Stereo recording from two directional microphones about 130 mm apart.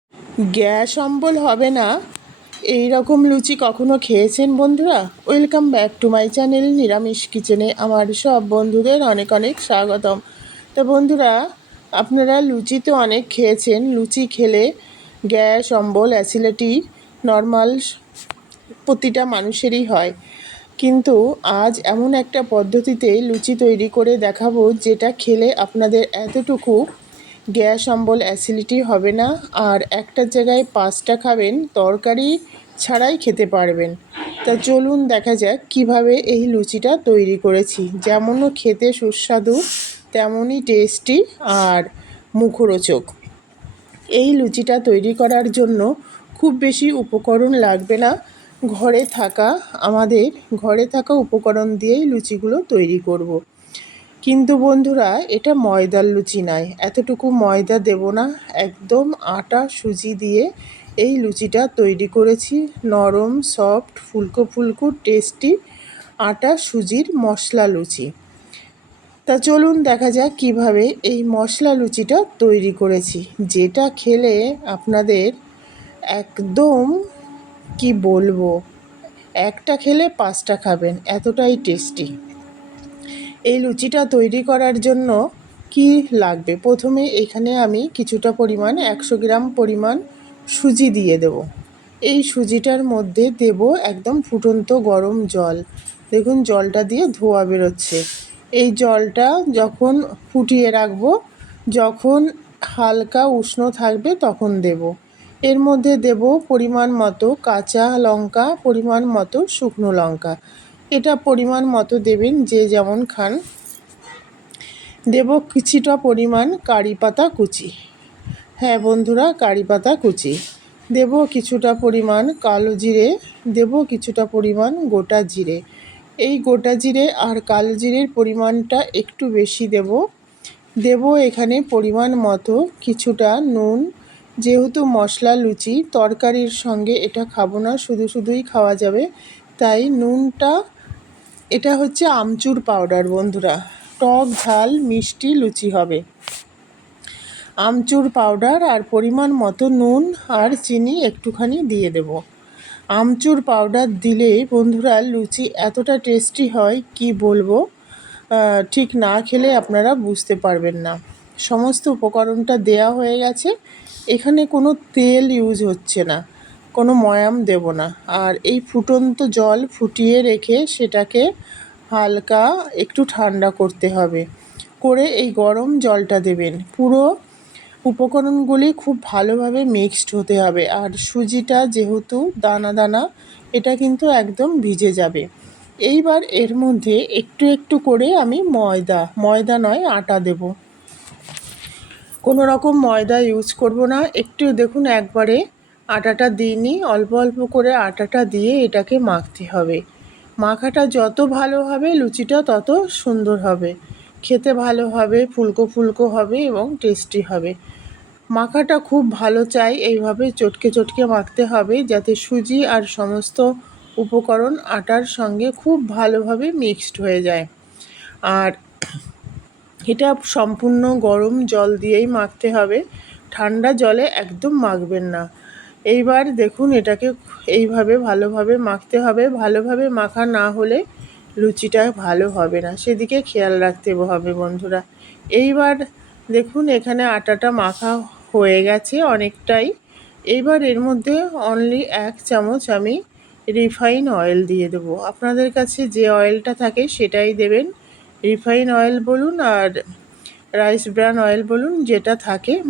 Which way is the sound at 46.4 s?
35° right (ahead or behind).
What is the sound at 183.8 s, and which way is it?
A woman's voice, 35° right (ahead or behind).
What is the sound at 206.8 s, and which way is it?
Speech, 10° right (ahead or behind).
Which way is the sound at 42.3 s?
30° right (ahead or behind).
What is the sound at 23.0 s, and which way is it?
A woman's voice, 35° right (ahead or behind).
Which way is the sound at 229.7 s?
10° right (ahead or behind).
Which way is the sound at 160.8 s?
35° right (ahead or behind).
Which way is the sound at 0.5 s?
45° right (ahead or behind).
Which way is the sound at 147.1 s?
35° right (ahead or behind).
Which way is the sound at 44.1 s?
40° right (ahead or behind).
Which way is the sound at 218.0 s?
10° right (ahead or behind).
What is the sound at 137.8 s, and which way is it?
Speech, 35° right (ahead or behind).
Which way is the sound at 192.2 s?
5° right (ahead or behind).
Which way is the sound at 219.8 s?
10° right (ahead or behind).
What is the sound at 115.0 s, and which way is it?
A woman's voice, 35° right (ahead or behind).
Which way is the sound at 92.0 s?
35° right (ahead or behind).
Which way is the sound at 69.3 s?
35° right (ahead or behind).